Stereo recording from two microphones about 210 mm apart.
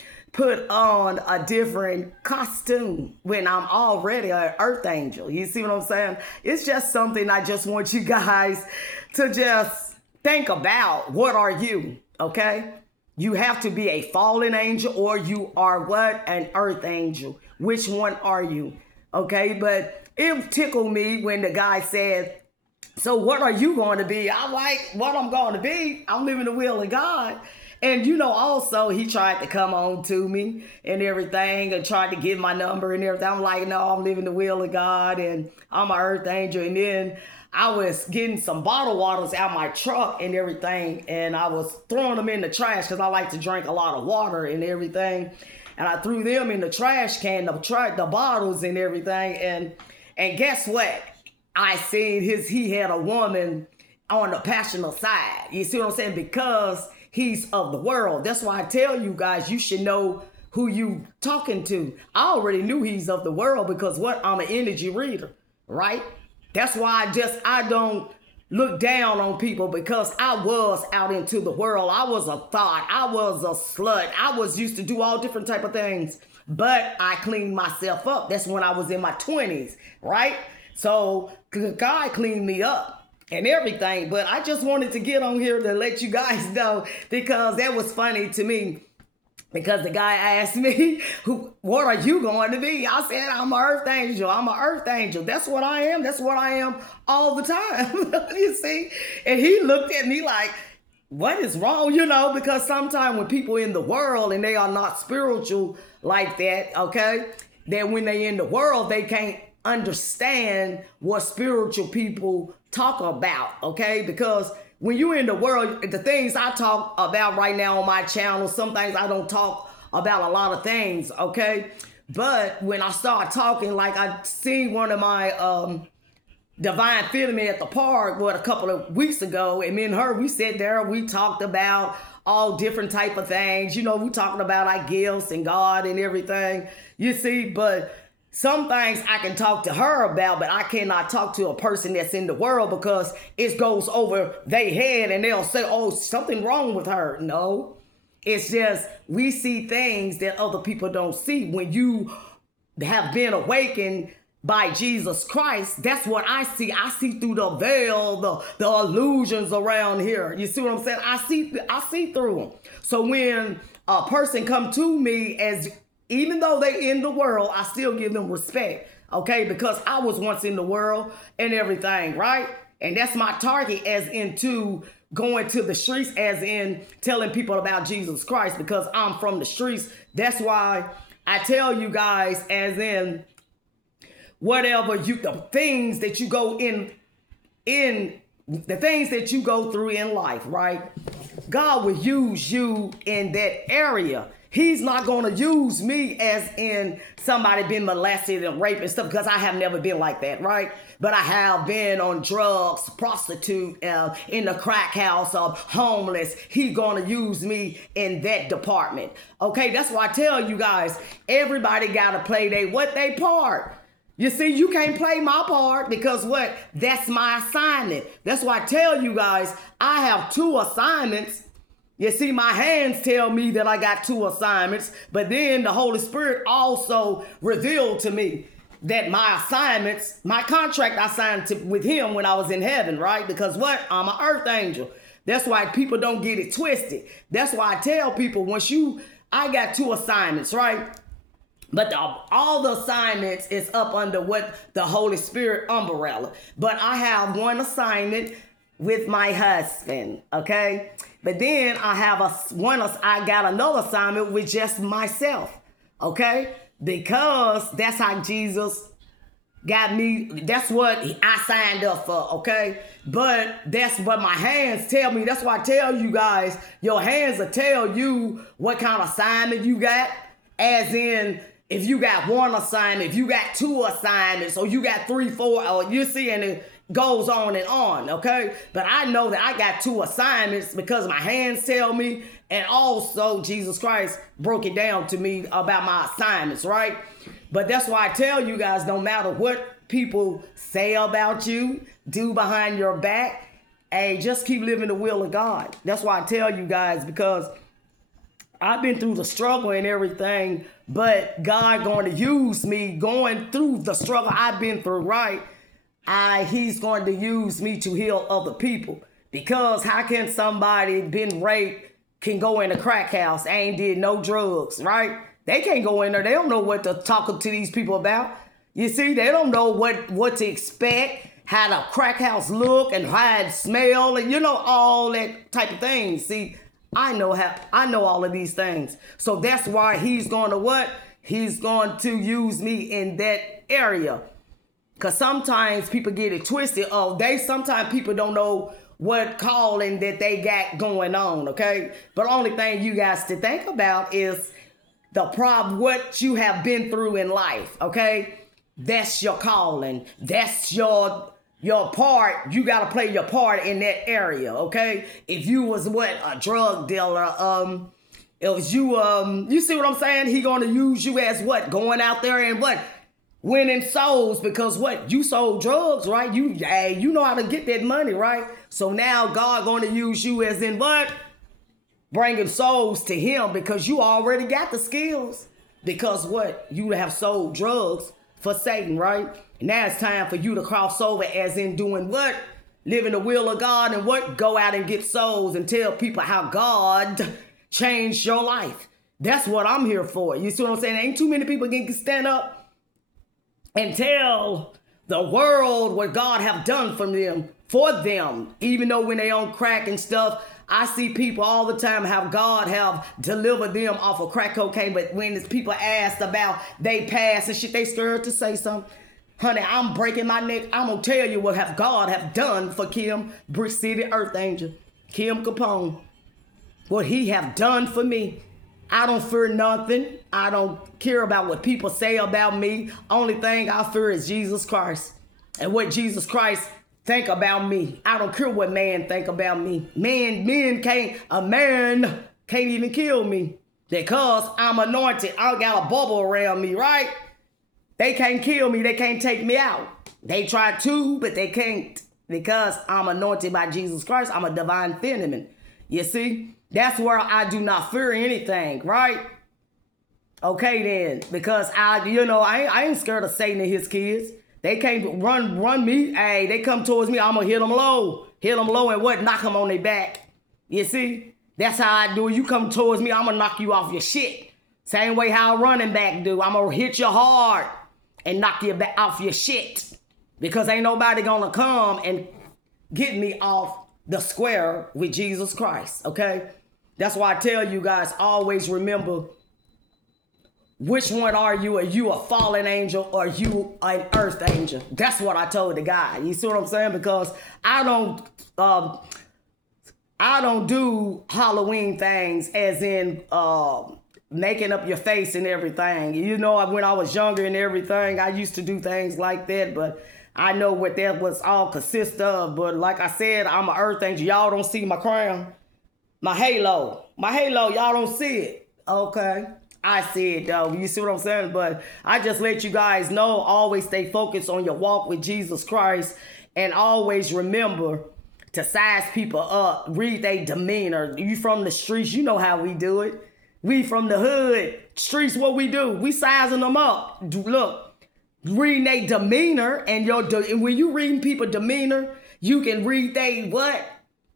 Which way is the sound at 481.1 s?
10° right (ahead or behind).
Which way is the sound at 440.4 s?
10° right (ahead or behind).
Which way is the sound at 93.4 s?
10° right (ahead or behind).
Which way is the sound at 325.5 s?
10° right (ahead or behind).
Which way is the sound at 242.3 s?
10° right (ahead or behind).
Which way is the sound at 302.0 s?
10° right (ahead or behind).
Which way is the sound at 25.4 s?
10° right (ahead or behind).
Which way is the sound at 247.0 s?
10° right (ahead or behind).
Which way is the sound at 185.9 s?
10° right (ahead or behind).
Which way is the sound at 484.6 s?
10° right (ahead or behind).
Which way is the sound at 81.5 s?
10° right (ahead or behind).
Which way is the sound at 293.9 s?
10° right (ahead or behind).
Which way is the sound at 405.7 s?
40° right (ahead or behind).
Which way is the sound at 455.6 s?
10° right (ahead or behind).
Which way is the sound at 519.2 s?
10° right (ahead or behind).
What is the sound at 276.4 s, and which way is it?
A man's voice, 40° right (ahead or behind).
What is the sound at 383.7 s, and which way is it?
Speech, 10° right (ahead or behind).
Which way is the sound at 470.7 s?
10° right (ahead or behind).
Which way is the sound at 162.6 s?
10° right (ahead or behind).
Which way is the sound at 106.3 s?
5° right (ahead or behind).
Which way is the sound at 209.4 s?
10° right (ahead or behind).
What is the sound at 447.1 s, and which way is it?
Speech, 55° right (ahead or behind).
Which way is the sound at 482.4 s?
10° right (ahead or behind).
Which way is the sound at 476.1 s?
10° right (ahead or behind).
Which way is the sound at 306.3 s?
15° right (ahead or behind).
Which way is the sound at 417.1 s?
10° right (ahead or behind).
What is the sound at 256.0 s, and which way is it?
A man's voice, 10° right (ahead or behind).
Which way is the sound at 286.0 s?
10° right (ahead or behind).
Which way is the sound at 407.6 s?
10° right (ahead or behind).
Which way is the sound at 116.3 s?
10° right (ahead or behind).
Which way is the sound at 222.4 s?
10° right (ahead or behind).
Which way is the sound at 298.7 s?
5° right (ahead or behind).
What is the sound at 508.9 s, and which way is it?
Speech, 15° right (ahead or behind).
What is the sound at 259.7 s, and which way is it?
A man's voice, 10° right (ahead or behind).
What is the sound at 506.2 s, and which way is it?
A man's voice, 35° right (ahead or behind).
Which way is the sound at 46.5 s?
10° right (ahead or behind).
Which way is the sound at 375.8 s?
45° right (ahead or behind).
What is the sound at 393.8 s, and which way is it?
Speech, 10° right (ahead or behind).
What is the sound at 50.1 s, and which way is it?
Speech, 10° right (ahead or behind).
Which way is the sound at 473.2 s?
10° right (ahead or behind).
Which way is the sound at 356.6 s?
10° right (ahead or behind).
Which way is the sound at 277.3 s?
10° right (ahead or behind).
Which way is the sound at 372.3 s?
10° right (ahead or behind).